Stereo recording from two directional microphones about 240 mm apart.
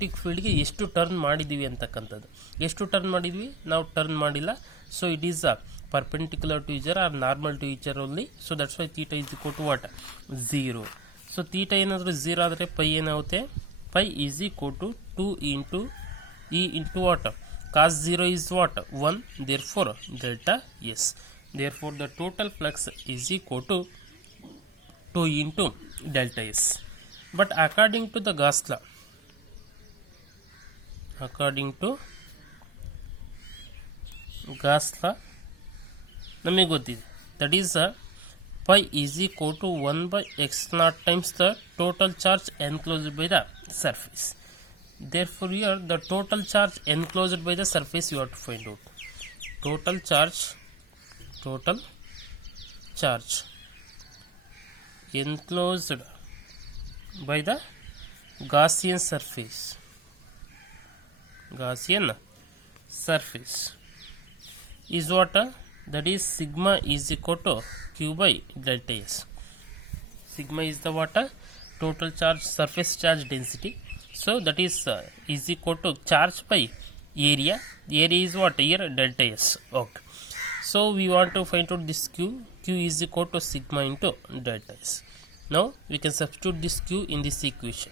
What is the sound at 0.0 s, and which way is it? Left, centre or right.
Speech, centre.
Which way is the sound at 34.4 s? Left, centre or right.
Centre.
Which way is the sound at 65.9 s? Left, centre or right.
Centre.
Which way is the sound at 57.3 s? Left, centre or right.
Centre.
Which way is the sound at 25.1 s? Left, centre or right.
Centre.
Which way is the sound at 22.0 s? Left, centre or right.
Centre.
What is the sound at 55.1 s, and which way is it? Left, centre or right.
Speech, centre.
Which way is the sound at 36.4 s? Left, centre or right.
Centre.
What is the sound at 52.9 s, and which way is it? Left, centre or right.
Speech, centre.